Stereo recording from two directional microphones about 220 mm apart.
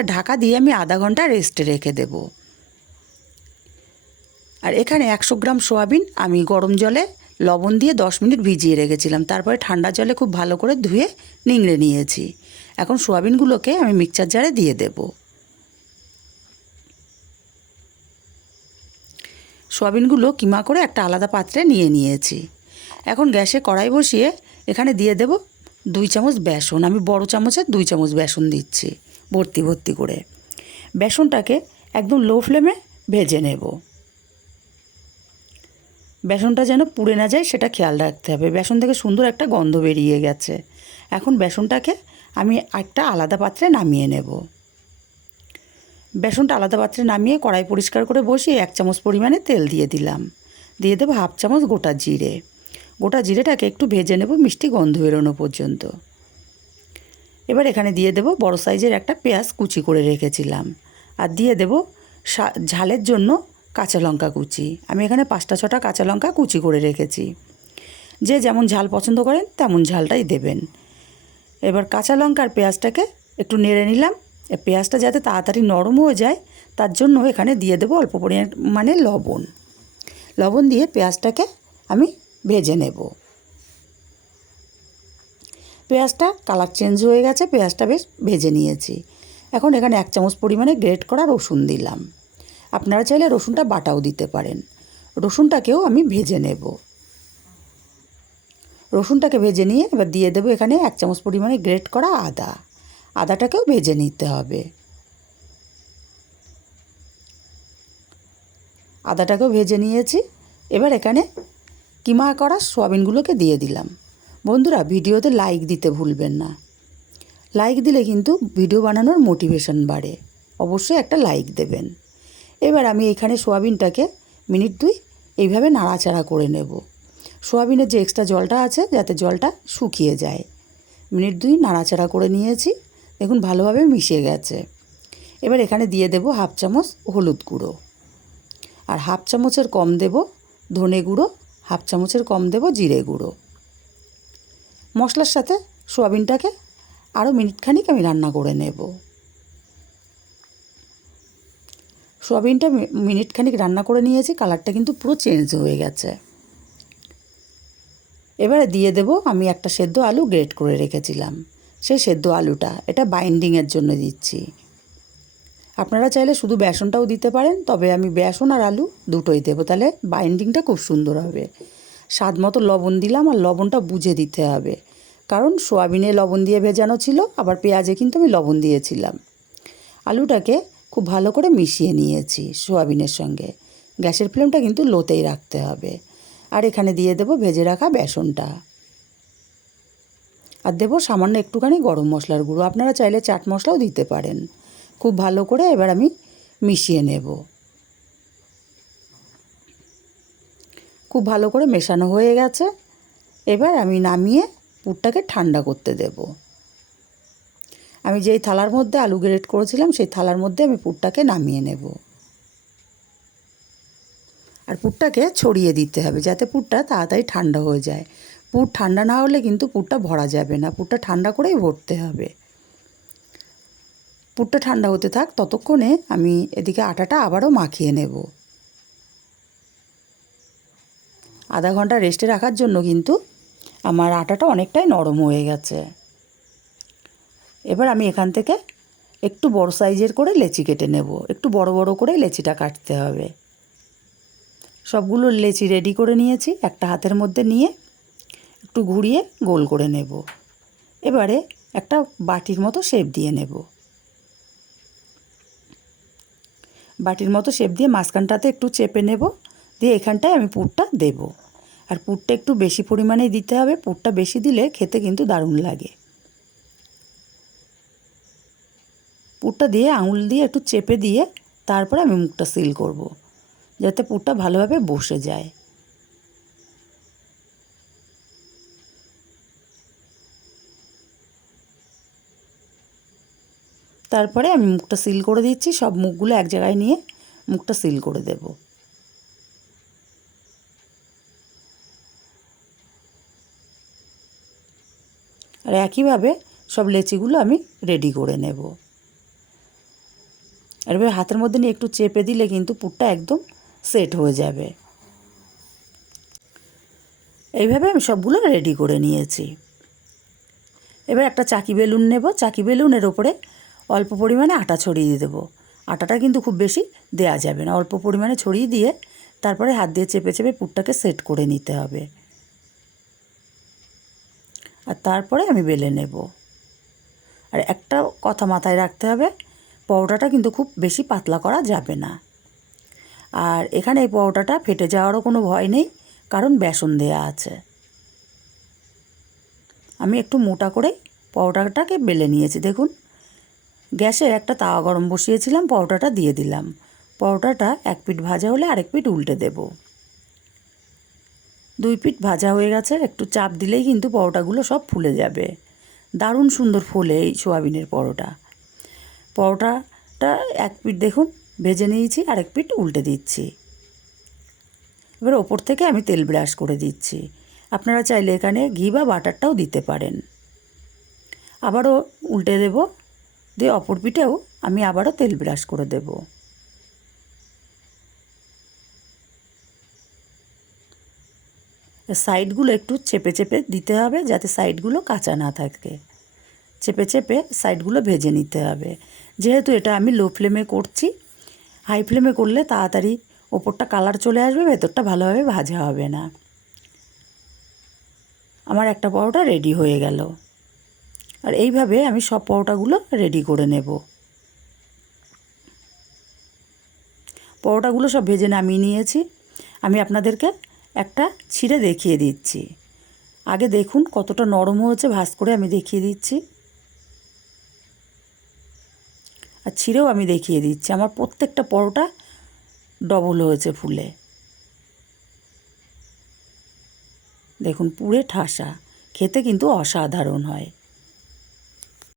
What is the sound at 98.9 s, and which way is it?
A woman's voice, 30° right (ahead or behind).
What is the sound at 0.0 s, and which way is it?
Speech, 40° right (ahead or behind).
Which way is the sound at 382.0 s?
30° right (ahead or behind).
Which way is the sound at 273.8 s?
30° right (ahead or behind).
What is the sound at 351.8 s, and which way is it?
Speech, 25° right (ahead or behind).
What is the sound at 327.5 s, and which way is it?
Speech, 25° right (ahead or behind).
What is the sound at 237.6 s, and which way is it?
Speech, 25° right (ahead or behind).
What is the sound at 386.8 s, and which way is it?
Speech, 30° right (ahead or behind).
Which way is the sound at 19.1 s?
40° right (ahead or behind).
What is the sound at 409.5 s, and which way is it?
Speech, 30° right (ahead or behind).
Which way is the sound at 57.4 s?
35° right (ahead or behind).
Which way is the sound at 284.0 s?
30° right (ahead or behind).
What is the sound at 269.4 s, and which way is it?
Speech, 30° right (ahead or behind).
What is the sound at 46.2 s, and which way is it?
Speech, 35° right (ahead or behind).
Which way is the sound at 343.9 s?
30° right (ahead or behind).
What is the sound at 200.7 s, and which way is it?
Speech, 30° right (ahead or behind).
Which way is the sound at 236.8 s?
25° right (ahead or behind).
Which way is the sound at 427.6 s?
30° right (ahead or behind).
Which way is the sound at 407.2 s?
30° right (ahead or behind).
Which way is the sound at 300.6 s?
25° right (ahead or behind).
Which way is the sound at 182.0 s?
30° right (ahead or behind).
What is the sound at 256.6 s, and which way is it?
Speech, 30° right (ahead or behind).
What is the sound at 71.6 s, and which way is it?
Speech, 35° right (ahead or behind).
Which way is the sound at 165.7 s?
30° right (ahead or behind).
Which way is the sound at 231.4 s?
35° right (ahead or behind).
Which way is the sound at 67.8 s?
35° right (ahead or behind).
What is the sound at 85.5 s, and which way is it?
Speech, 30° right (ahead or behind).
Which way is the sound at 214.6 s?
35° right (ahead or behind).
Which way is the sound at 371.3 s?
30° right (ahead or behind).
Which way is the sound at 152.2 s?
30° right (ahead or behind).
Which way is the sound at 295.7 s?
30° right (ahead or behind).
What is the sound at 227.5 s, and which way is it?
Speech, 35° right (ahead or behind).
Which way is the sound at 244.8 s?
25° right (ahead or behind).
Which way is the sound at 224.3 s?
35° right (ahead or behind).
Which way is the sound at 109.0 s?
30° right (ahead or behind).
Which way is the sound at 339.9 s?
25° right (ahead or behind).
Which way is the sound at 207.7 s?
30° right (ahead or behind).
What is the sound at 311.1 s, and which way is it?
Speech, 25° right (ahead or behind).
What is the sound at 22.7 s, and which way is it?
Speech, 40° right (ahead or behind).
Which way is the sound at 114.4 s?
30° right (ahead or behind).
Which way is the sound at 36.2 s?
30° right (ahead or behind).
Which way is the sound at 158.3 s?
30° right (ahead or behind).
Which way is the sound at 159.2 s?
30° right (ahead or behind).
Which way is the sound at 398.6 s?
30° right (ahead or behind).